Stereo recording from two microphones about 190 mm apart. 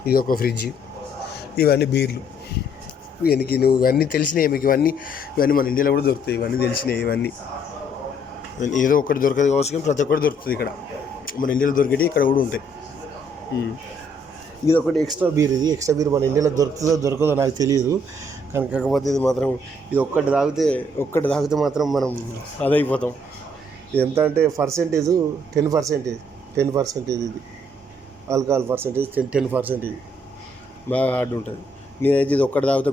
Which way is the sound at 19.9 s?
5° right (ahead or behind).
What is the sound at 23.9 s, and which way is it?
Speech, 10° right (ahead or behind).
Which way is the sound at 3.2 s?
55° left (ahead or behind).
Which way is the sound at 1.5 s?
55° left (ahead or behind).